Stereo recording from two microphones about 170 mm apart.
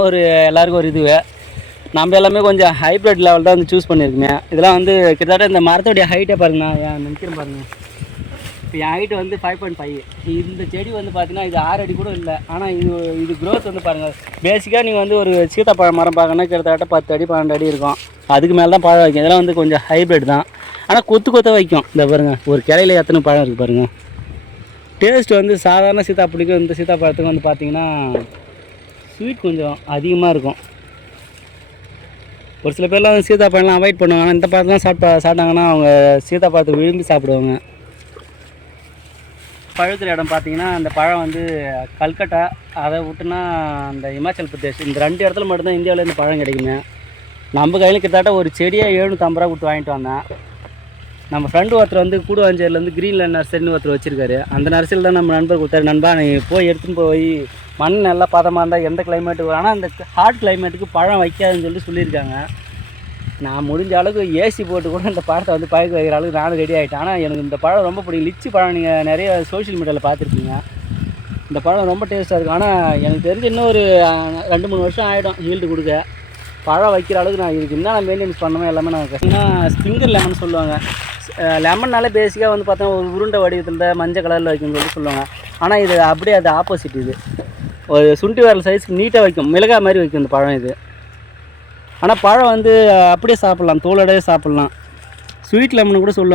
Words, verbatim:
ஒரு எல்லாருக்கும் ஒரு இதுவே நம்ம எல்லாமே கொஞ்சம் ஹைப்ரிட் லெவல் தான் வந்து சூஸ் பண்ணியிருக்குமே. இதெல்லாம் வந்து கிட்டத்தட்ட இந்த மரத்தோடைய ஹைட்டே பாருங்கண்ணா, நான் நினைக்கிறேன் பாருங்கள். இப்போ என் ஹைட்டு வந்து ஃபைவ் பாயிண்ட் ஃபைவ். இந்த செடி வந்து பார்த்தீங்கன்னா இது ஆறு அடி கூட இல்லை. ஆனால் இது இது க்ரோத் வந்து பாருங்கள். பேசிக்காக நீங்கள் வந்து ஒரு சீத்தாப்பழம் மரம் பார்க்கணுன்னா கிட்டத்தட்ட பத்து அடி பன்னெண்டு அடி இருக்கும். அதுக்கு மேலே தான் பழம் வைக்கும். இதெல்லாம் வந்து கொஞ்சம் ஹைப்ரிட் தான். ஆனால் கொத்து கொத்த வைக்கும். இந்த பாருங்கள், ஒரு கிளையில் எத்தனை பழம் இருக்குது பாருங்கள். டேஸ்ட் வந்து சாதாரண சீத்தாப்பழத்துக்கும் இந்த சீத்தாப்பழத்துக்கும் வந்து பார்த்திங்கன்னா ஸ்வீட் கொஞ்சம் அதிகமாக இருக்கும். ஒரு சில பேர்லாம் வந்து சீத்தாப்பழம்லாம் அவாய்ட் பண்ணுவாங்க. ஆனால் இந்த பழத்தெலாம் சாப்பிட்டா சாப்பிட்டாங்கன்னா அவங்க சீத்தாப்பழத்தை விரும்பி சாப்பிடுவாங்க. பழுக்கிற இடம் பார்த்தீங்கன்னா அந்த பழம் வந்து கல்கட்டா, அதை விட்டுனா அந்த இமாச்சல் பிரதேஷ், இந்த ரெண்டு இடத்துல மட்டும்தான் இந்தியாவில் இந்த பழம் கிடைக்குங்க. நம்ம கையில் கிட்டத்தட்ட ஒரு செடியை எழுநூற்றம்பது ரூபா கொடுத்து வாங்கிட்டு வந்தேன். நம்ம ஃப்ரெண்டு ஒருத்தர் வந்து கூடுவாஞ்சேரியிலேருந்து க்ரீன்லேண்ட் நர்சரின்னு ஒருத்தர் வச்சுருக்காரு. அந்த நர்சரியில் தான் நம்ம நண்பர் கொடுத்தாரு. நண்பா நீ போய் எடுத்துன்னு போய் மண் நல்லா பதமாக இருந்தால் எந்த கிளைமேட்டுக்கு, ஆனால் அந்த ஹாட் கிளைமேட்டுக்கு பழம் வைக்காதுன்னு சொல்லிட்டு சொல்லியிருக்காங்க. நான் முடிஞ்ச அளவுக்கு ஏசி போட்டு கூட இந்த பழத்தை வந்து பழக்க வைக்கிற அளவுக்கு நானும் ரெடி ஆகிட்டேன். ஆனால் எனக்கு இந்த பழம் ரொம்ப பிடிக்கும். லிச்சி பழம் நீங்கள் நிறைய சோஷியல் மீடியாவில் பார்த்துருப்பீங்க. இந்த பழம் ரொம்ப டேஸ்ட்டாக இருக்கும். ஆனால் எனக்கு தெரிஞ்சு இன்னும் ஒரு ரெண்டு மூணு வருஷம் ஆகிடும் ஈல்டு கொடுக்க. பழம் வைக்கிற அளவுக்கு நான் இதுக்கு என்ன மெயின்டெனன்ஸ் பண்ணணும் எல்லாமே நான் கஷ்டம்னா ஸ்ப்ரிங்கர் லெமன் சொல்லுவாங்க. லெமன்னாலே பேசிக்காக வந்து பார்த்தா ஒரு உருண்டை வடிவத்தில் மஞ்சள் கலரில் வைக்கணும்னு சொல்லி சொல்லுவாங்க. ஆனால் இது அப்படியே அது ஆப்போசிட். இது ஒரு சுண்டி வரல் சைஸ்க்கு நீட்டாக வைக்கும், மிளகாய் மாதிரி வைக்கும் இந்த பழம் இது. ஆனால் பழம் வந்து அப்படியே சாப்பிட்லாம், தோலோடையே சாப்பிட்லாம். ஸ்வீட் லெமன் கூட சொல்லுவாங்க.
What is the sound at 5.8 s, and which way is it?
Speech, 60° left (ahead or behind).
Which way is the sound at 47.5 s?
35° right (ahead or behind).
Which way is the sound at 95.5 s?
70° left (ahead or behind).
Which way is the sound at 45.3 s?
35° right (ahead or behind).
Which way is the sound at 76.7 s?
20° right (ahead or behind).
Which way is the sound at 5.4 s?
40° left (ahead or behind).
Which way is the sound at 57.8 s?
25° right (ahead or behind).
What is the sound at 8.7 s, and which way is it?
Speech, 5° left (ahead or behind).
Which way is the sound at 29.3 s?
35° left (ahead or behind).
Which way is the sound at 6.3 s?
45° left (ahead or behind).